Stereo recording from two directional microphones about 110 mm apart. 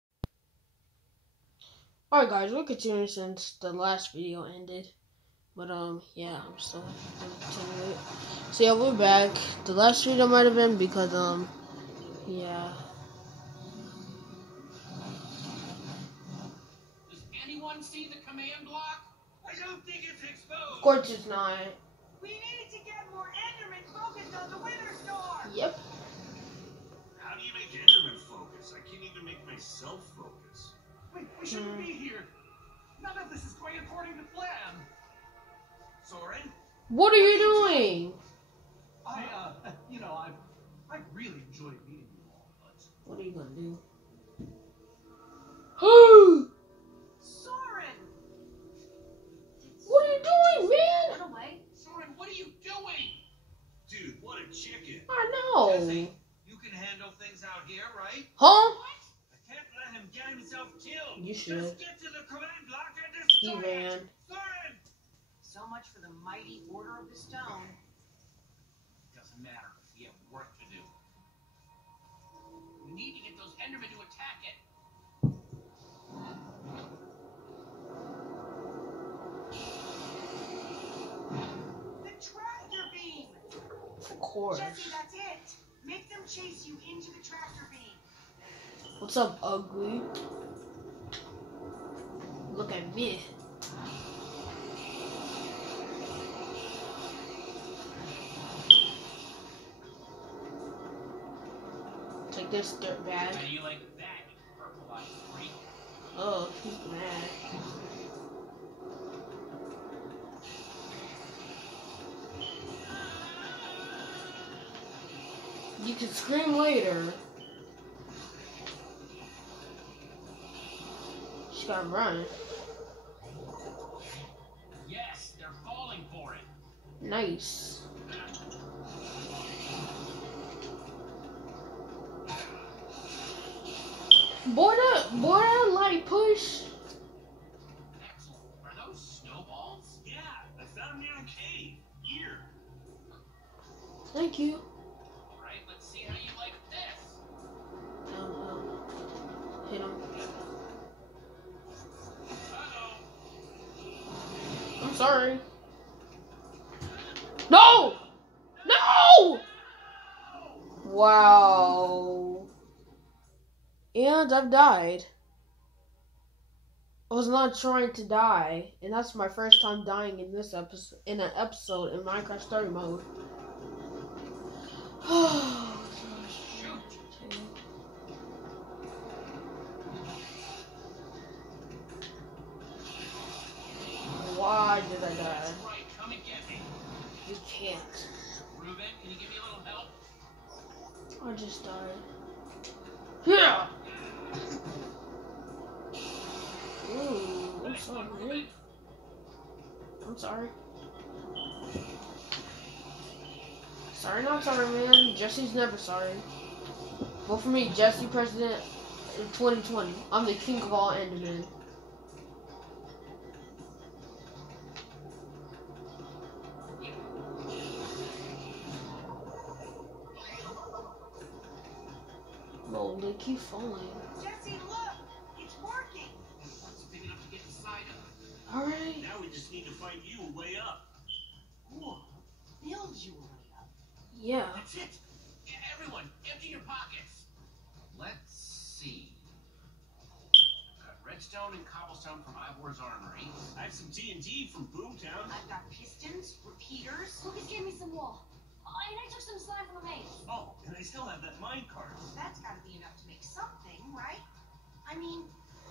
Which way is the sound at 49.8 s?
40° right (ahead or behind).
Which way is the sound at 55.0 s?
45° right (ahead or behind).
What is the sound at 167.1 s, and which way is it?
Speech, 40° right (ahead or behind).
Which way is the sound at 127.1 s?
40° right (ahead or behind).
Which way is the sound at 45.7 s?
45° right (ahead or behind).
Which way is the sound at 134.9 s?
40° right (ahead or behind).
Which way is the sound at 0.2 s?
45° right (ahead or behind).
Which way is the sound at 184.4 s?
45° right (ahead or behind).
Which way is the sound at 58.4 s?
40° right (ahead or behind).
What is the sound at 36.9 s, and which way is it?
A woman's voice, 40° right (ahead or behind).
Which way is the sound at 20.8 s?
40° right (ahead or behind).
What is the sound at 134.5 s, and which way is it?
A woman's voice, 55° right (ahead or behind).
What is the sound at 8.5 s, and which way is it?
Speech, 50° right (ahead or behind).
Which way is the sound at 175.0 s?
40° right (ahead or behind).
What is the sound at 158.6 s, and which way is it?
Sneeze, 45° right (ahead or behind).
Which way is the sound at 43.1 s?
35° right (ahead or behind).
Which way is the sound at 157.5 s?
40° right (ahead or behind).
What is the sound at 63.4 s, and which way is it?
Speech, 50° right (ahead or behind).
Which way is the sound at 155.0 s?
45° right (ahead or behind).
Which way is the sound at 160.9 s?
40° right (ahead or behind).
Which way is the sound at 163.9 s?
45° right (ahead or behind).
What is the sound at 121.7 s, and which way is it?
A woman's voice, 45° right (ahead or behind).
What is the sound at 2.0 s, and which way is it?
Speech, 50° right (ahead or behind).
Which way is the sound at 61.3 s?
35° right (ahead or behind).